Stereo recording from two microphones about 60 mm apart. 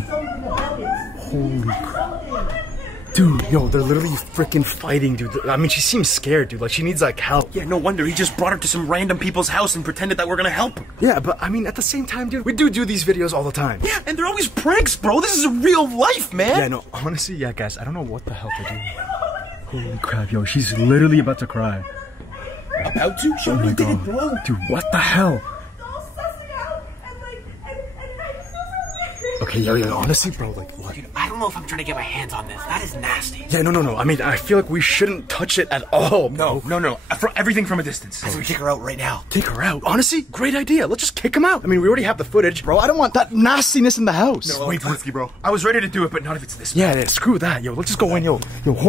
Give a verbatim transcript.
Holy crap. Dude, yo, they're literally freaking fighting, dude. I mean, she seems scared, dude. Like, she needs, like, help. Yeah, no wonder. He just brought her to some random people's house and pretended that we're gonna help her. Yeah, but, I mean, at the same time, dude, we do do these videos all the time. Yeah, and they're always pranks, bro. This is real life, man. Yeah, no, honestly, yeah, guys, I don't know what the hell to do. Holy crap, yo, she's literally about to cry. About to? Show me did, bro. Dude, what the hell? Okay, yo, yo, honestly, bro, like, what? Dude, I don't know if I'm trying to get my hands on this. That is nasty. Yeah, no, no, no. I mean, I feel like we shouldn't touch it at all, bro. No, no, no. For everything from a distance. So we kick her out right now. Take her out? Honestly, great idea. Let's just kick him out. I mean, we already have the footage, bro. I don't want that nastiness in the house. No, way too risky, bro. I was ready to do it, but not if it's this. Yeah, yeah, screw that, yo. Let's just go in, yo. Yo, hold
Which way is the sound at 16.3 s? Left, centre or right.
Centre.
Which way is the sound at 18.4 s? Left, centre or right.
Centre.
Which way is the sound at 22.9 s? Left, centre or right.
Left.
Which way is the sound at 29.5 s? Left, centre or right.
Left.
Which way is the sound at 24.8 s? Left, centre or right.
Left.